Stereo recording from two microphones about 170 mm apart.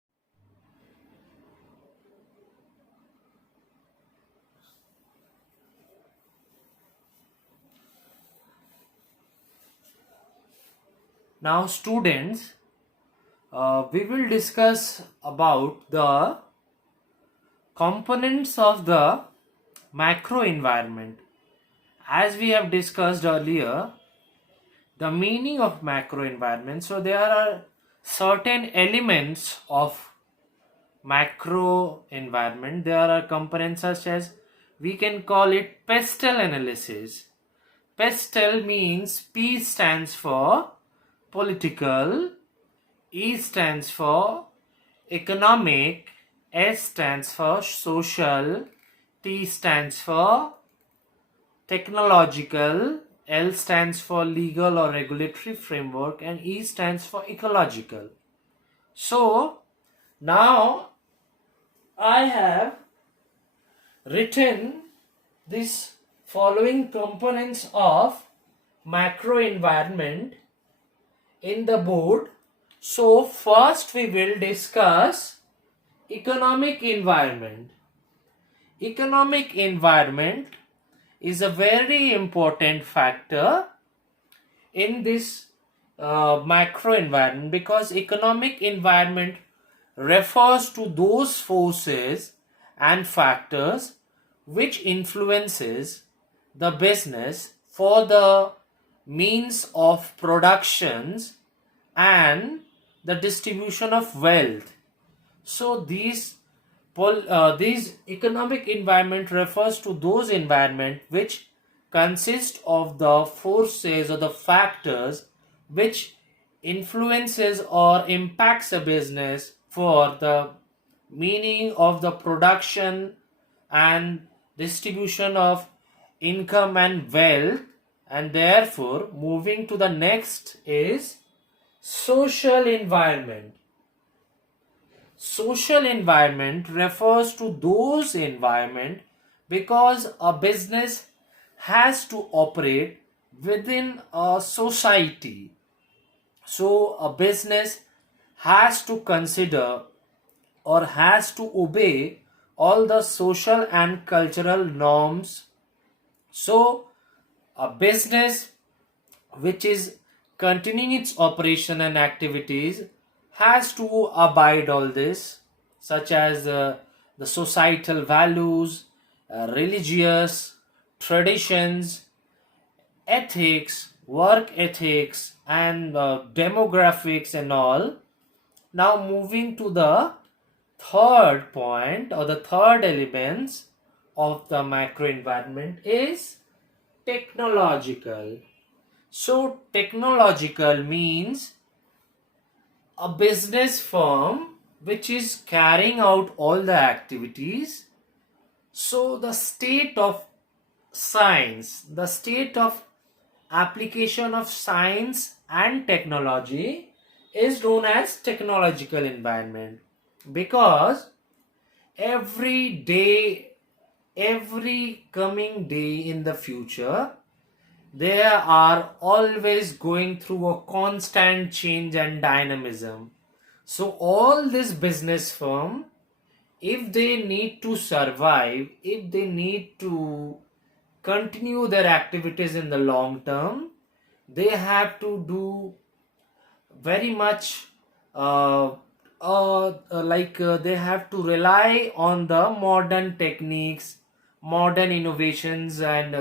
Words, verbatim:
Now students, uh, we will discuss about the components of the macro environment. As we have discussed earlier, the meaning of macro environment. So there are certain elements of macro environment. There are components such as, we can call it PESTEL analysis. PESTEL means P stands for political, E stands for economic, S stands for social, T stands for technological, L stands for legal or regulatory framework, and E stands for ecological. So now I have written this following components of macro environment in the board. So first we will discuss economic environment. Economic environment is a very important factor in this uh, macro environment, because economic environment refers to those forces and factors which influences the business for the means of productions and the distribution of wealth. So these uh, these economic environment refers to those environment which consist of the forces or the factors which influences or impacts a business for the meaning of the production and distribution of income and wealth. And therefore, moving to the next is social environment. Social environment refers to those environment because a business has to operate within a society. So a business has to consider or has to obey all the social and cultural norms. So a business which is continuing its operation and activities has to abide all this, such as uh, the societal values, uh, religious traditions, ethics, work ethics, and uh, demographics and all. Now moving to the third point or the third elements of the macro environment is technological. So technological means a business firm which is carrying out all the activities. So the state of science, the state of application of science and technology is known as technological environment, because every day, every coming day in the future, they are always going through a constant change and dynamism. So all this business firm, if they need to survive, if they need to continue their activities in the long term, they have to do very much uh, uh, uh, like uh, they have to rely on the modern techniques, modern innovations, and uh,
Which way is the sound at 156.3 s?
25° left (ahead or behind).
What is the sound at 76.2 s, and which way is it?
Speech, 20° left (ahead or behind).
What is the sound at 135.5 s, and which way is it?
Speech, 30° left (ahead or behind).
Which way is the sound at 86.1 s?
25° left (ahead or behind).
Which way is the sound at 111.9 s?
25° left (ahead or behind).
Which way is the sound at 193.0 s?
30° left (ahead or behind).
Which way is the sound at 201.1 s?
15° left (ahead or behind).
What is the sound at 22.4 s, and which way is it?
Speech, 10° left (ahead or behind).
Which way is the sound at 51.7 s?
15° left (ahead or behind).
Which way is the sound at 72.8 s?
35° left (ahead or behind).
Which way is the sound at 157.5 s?
30° left (ahead or behind).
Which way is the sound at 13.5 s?
15° left (ahead or behind).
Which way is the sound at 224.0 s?
25° left (ahead or behind).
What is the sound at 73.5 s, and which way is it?
Speech, 20° left (ahead or behind).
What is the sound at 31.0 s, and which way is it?
Speech, 10° left (ahead or behind).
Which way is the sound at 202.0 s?
20° left (ahead or behind).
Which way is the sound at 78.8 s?
20° left (ahead or behind).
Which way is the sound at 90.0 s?
20° left (ahead or behind).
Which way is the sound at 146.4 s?
20° left (ahead or behind).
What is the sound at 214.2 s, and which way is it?
Speech, 20° left (ahead or behind).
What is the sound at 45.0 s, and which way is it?
Speech, 15° left (ahead or behind).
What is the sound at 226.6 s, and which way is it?
Speech, 20° left (ahead or behind).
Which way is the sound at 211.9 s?
20° left (ahead or behind).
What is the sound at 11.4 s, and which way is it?
Speech, 20° left (ahead or behind).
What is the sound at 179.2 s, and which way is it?
Speech, 30° left (ahead or behind).